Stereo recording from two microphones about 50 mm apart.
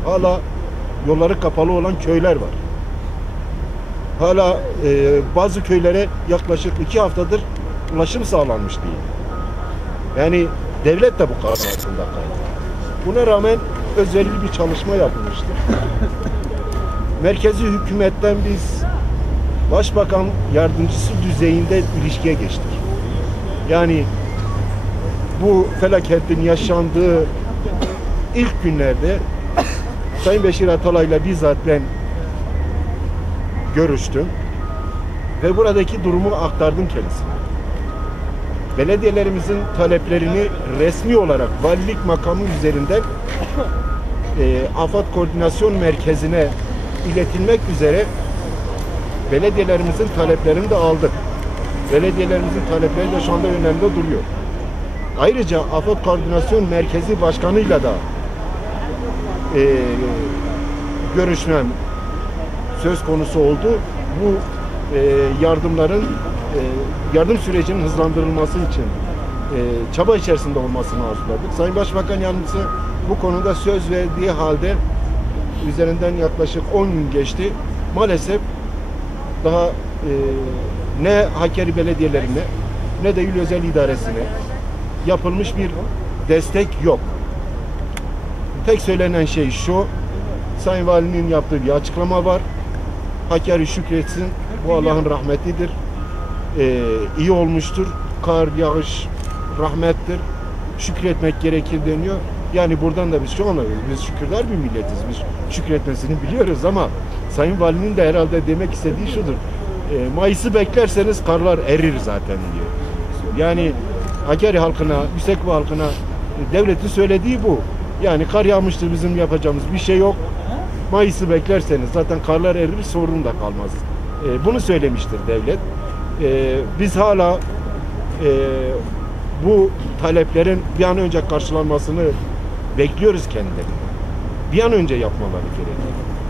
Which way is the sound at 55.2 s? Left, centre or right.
Centre.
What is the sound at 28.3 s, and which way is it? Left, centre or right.
Speech, centre.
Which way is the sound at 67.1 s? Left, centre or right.
Centre.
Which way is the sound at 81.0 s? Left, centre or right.
Centre.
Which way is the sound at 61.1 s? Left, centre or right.
Centre.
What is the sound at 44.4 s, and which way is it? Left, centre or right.
Speech, centre.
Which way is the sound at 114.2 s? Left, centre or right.
Centre.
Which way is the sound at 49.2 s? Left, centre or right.
Centre.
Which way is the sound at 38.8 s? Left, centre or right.
Centre.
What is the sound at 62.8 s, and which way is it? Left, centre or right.
Speech, centre.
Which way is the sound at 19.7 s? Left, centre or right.
Centre.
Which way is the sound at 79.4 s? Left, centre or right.
Centre.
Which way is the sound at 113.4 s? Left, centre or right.
Centre.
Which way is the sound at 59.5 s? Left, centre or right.
Centre.